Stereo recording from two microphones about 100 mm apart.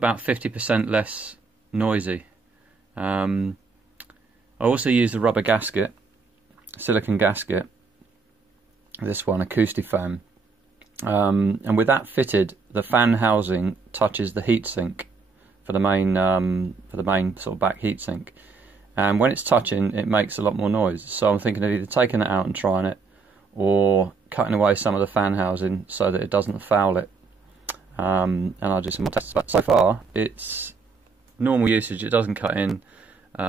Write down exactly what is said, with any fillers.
about fifty percent less noisy. Um, I also use the rubber gasket, silicon gasket, this one, Acoustifan. Um, and with that fitted, the fan housing touches the heatsink for the main um, for the main sort of back heatsink. And when it's touching, it makes a lot more noise. So I'm thinking of either taking it out and trying it, or cutting away some of the fan housing so that it doesn't foul it. Um, and I'll do some more tests. But so far, it's normal usage. It doesn't cut in.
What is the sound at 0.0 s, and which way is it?
Speech, 15° right (ahead or behind).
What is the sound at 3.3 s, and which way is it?
Speech, 5° right (ahead or behind).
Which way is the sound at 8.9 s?
20° right (ahead or behind).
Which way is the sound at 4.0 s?
15° right (ahead or behind).